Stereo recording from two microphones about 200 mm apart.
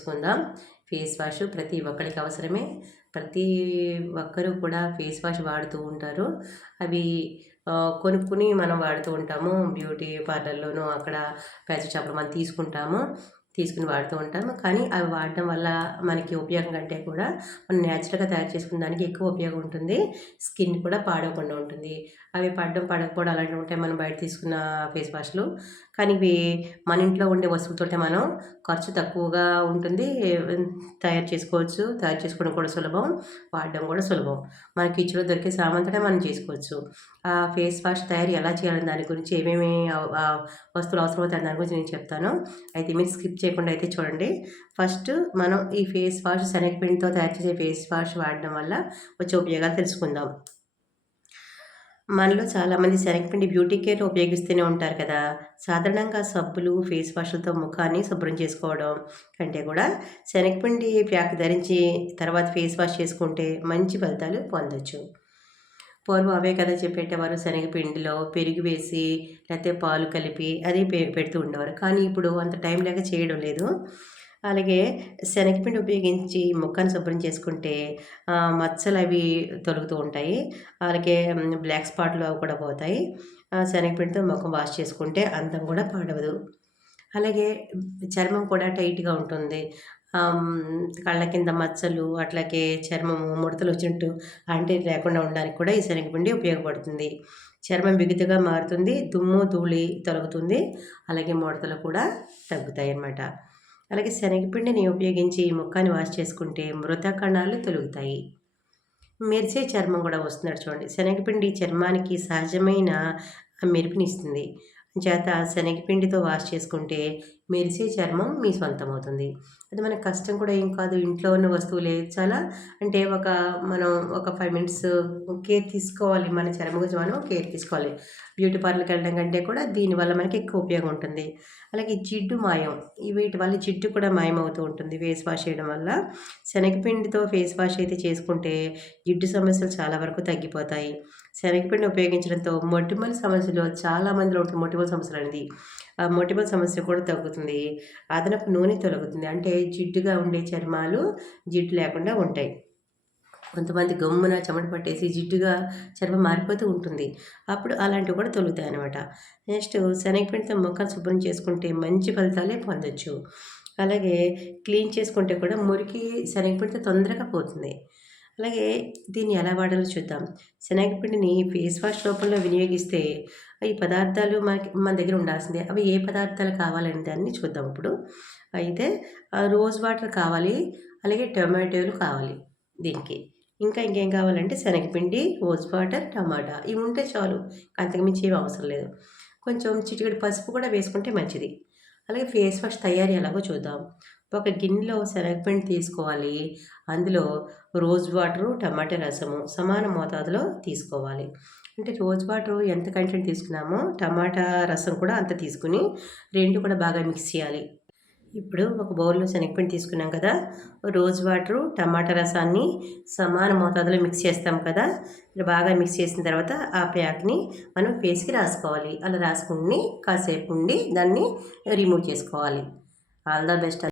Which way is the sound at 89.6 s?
5° right (ahead or behind).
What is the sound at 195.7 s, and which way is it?
Speech, 15° right (ahead or behind).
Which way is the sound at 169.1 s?
15° right (ahead or behind).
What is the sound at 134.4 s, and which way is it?
Speech, 5° right (ahead or behind).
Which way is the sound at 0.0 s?
15° right (ahead or behind).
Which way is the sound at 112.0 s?
5° right (ahead or behind).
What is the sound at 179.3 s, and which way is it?
Speech, 5° right (ahead or behind).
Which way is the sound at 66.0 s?
15° right (ahead or behind).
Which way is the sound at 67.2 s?
15° right (ahead or behind).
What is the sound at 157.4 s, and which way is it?
Speech, centre (ahead or behind).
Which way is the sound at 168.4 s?
Centre (ahead or behind).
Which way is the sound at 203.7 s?
5° right (ahead or behind).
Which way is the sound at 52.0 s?
5° right (ahead or behind).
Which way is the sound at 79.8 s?
Centre (ahead or behind).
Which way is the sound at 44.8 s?
5° right (ahead or behind).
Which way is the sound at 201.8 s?
10° right (ahead or behind).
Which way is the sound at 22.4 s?
15° right (ahead or behind).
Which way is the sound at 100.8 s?
15° right (ahead or behind).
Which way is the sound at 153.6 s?
15° right (ahead or behind).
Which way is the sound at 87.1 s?
15° right (ahead or behind).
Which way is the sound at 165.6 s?
15° right (ahead or behind).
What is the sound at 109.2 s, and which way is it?
Speech, 10° right (ahead or behind).